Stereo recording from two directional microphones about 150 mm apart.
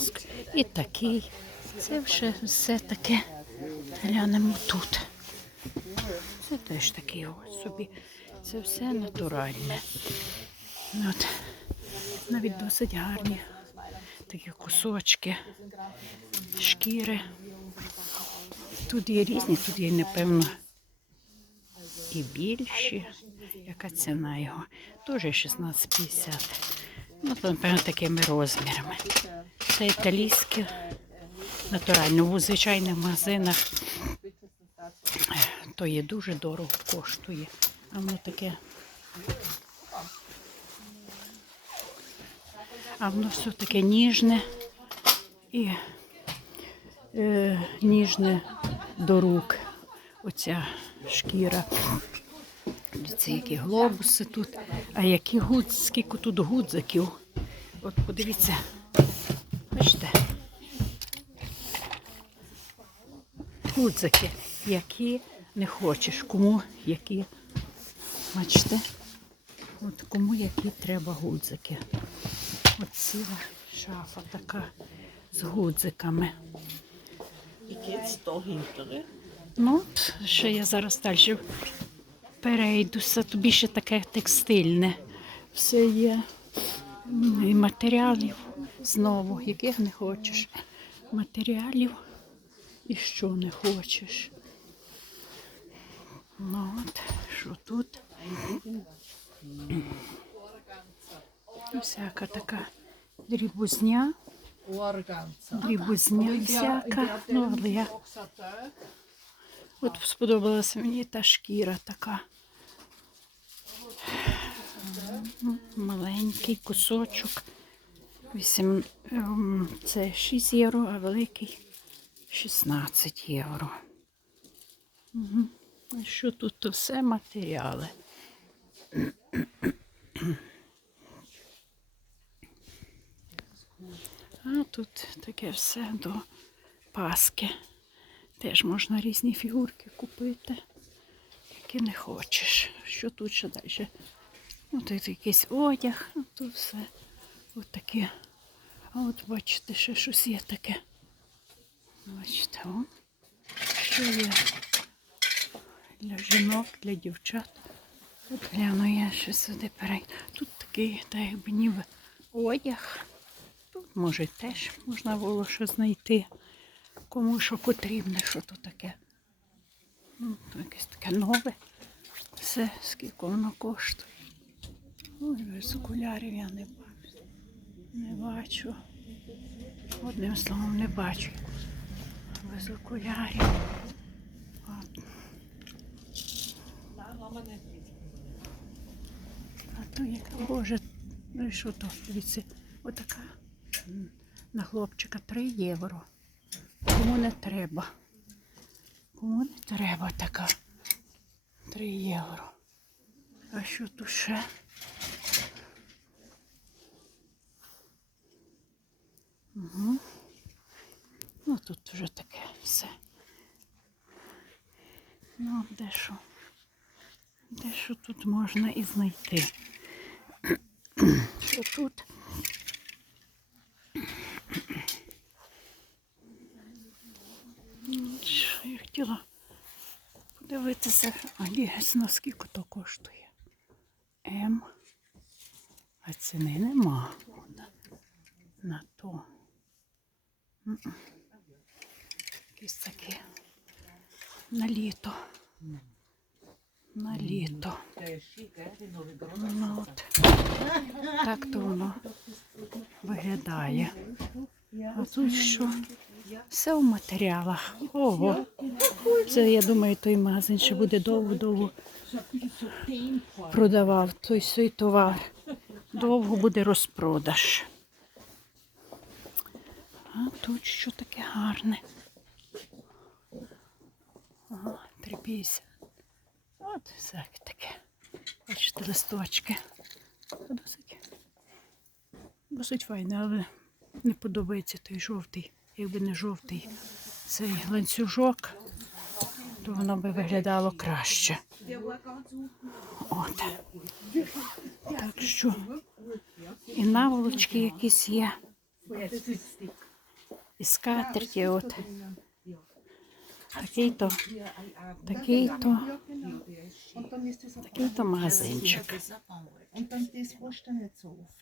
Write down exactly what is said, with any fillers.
І такий. Це вже все таке. Глянемо тут. Це теж такий ось собі. Це все натуральне. От. Навіть досить гарні такі кусочки, шкіри. Тут є різні, тут є, напевно, і більші. Яка ціна його? Теж шістнадцять п'ятдесят. Ну, то, напевно, такими розмірами. Це італійське, натурально. У звичайних магазинах то є дуже дорого коштує. А воно таке... А воно все таке ніжне і е, ніжне до рук. Оця шкіра. Це які глобуси тут. А які гудзики, скільки тут гудзиків. От подивіться. Бачите? Гудзики. Які не хочеш. Кому які. Бачите? От кому які треба гудзики. От ціла шафа така з гудзиками. Ну, ще я зараз далі перейдуся. Тут більше таке текстильне. Все є. І матеріалів знову, яких не хочеш. Матеріалів і що не хочеш. Ну от, що тут? Всяка така дрібузня. Дрібузня всяка. Ну, але я... От сподобалася мені та шкіра така. Маленький кусочок. вісім, це шість євро, а великий шістнадцять євро. Угу. А що тут? То все матеріали. А тут таке все до Пасхи. Теж можна різні фігурки купити, які не хочеш. Що тут ще далі? Ось тут якийсь одяг, а тут все ось таке. А от бачите, ще щось є таке. Бачите, о, що є для жінок, для дівчат. От гляну, я ще сюди перейду. Тут такий, так якби ніби одяг. Тут, може, теж можна було що знайти. Кому що потрібно, що тут таке. Тут якесь таке нове. Все, скільки воно коштує. Ой, без окулярів я не бачу. Не бачу. Одним словом, не бачу. Без окулярів. От. А то яка, боже, ну і що то, дивіться, отака на хлопчика три євро. Кому не треба. Кому не треба така. три євро. А що тут ще? Угу. Ну тут вже таке все. Ну, де що? Де що тут можна і знайти? Що тут? Що я хотіла подивитися, а ясно, скільки то коштує. М. А ціни нема на, на то. Якісь такі на літо. На літо. Ну, от. Так то воно виглядає. А тут що? Все в матеріалах. Ого. Це, я думаю, той магазин ще буде довго-довго продавав той свій товар. Довго буде розпродаж. А тут що таке гарне. Ага, три п'ятдесят. От всяке таке. Бачите, листочки. Досить, досить файне, але не подобається той жовтий. Якби не жовтий цей ланцюжок, то воно би виглядало краще. От. Так що і наволочки якісь є. І скатерті, от. Такий-то, такий-то, такий-то магазинчик.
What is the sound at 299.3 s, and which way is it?
Speech, 5° left (ahead or behind).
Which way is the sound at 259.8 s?
35° left (ahead or behind).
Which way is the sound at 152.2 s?
15° left (ahead or behind).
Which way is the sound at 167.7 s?
Centre (ahead or behind).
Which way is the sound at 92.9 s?
35° left (ahead or behind).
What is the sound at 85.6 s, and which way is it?
Speech, 35° left (ahead or behind).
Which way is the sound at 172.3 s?
Centre (ahead or behind).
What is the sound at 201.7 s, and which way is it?
Speech, 25° right (ahead or behind).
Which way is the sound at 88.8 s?
15° left (ahead or behind).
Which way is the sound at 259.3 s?
20° left (ahead or behind).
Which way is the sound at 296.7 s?
15° left (ahead or behind).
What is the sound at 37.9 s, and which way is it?
Speech, 30° left (ahead or behind).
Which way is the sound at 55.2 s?
25° right (ahead or behind).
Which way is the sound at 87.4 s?
10° left (ahead or behind).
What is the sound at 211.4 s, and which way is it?
Speech, 30° left (ahead or behind).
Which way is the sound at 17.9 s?
30° right (ahead or behind).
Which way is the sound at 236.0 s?
15° right (ahead or behind).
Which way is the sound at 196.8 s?
20° right (ahead or behind).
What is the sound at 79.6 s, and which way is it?
A woman's voice, 10° right (ahead or behind).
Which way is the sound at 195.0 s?
20° right (ahead or behind).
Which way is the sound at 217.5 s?
Centre (ahead or behind).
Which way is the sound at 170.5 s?
10° left (ahead or behind).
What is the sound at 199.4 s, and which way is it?
Speech, 30° right (ahead or behind).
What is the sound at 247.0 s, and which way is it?
Speech, 10° left (ahead or behind).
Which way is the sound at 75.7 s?
15° left (ahead or behind).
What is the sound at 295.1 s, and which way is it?
Speech, 45° left (ahead or behind).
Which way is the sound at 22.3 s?
10° left (ahead or behind).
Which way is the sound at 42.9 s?
10° left (ahead or behind).